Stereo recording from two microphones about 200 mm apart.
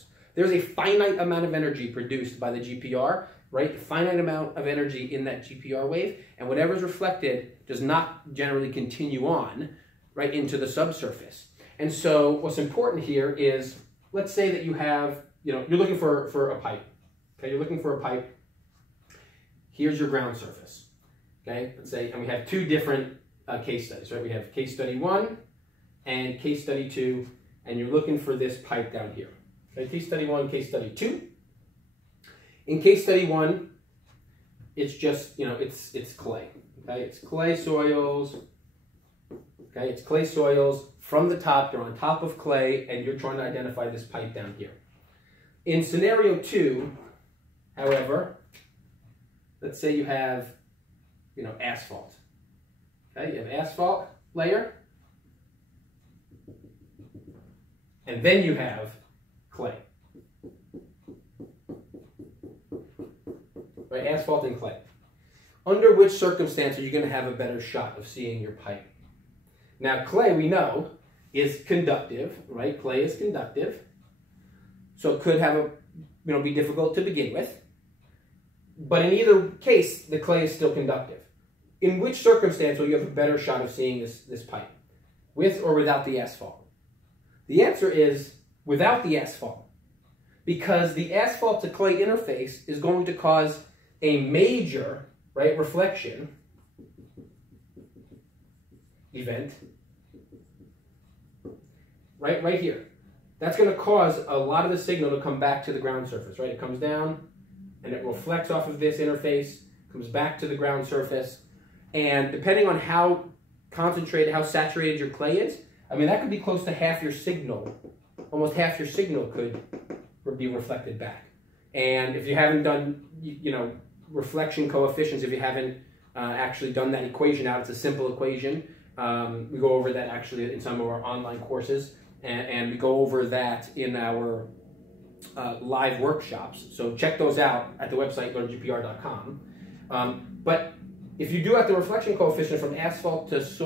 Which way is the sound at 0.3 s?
5° right (ahead or behind).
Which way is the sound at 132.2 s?
10° right (ahead or behind).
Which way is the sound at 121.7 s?
10° right (ahead or behind).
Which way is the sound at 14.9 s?
5° right (ahead or behind).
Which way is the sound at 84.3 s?
15° right (ahead or behind).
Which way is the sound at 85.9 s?
15° right (ahead or behind).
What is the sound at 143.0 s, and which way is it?
Speech, 15° right (ahead or behind).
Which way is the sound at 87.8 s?
10° right (ahead or behind).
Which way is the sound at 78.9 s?
10° right (ahead or behind).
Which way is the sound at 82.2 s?
15° right (ahead or behind).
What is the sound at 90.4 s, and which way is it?
Speech, 5° right (ahead or behind).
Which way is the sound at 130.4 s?
5° right (ahead or behind).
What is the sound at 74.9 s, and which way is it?
Speech, 10° right (ahead or behind).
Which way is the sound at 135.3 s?
10° right (ahead or behind).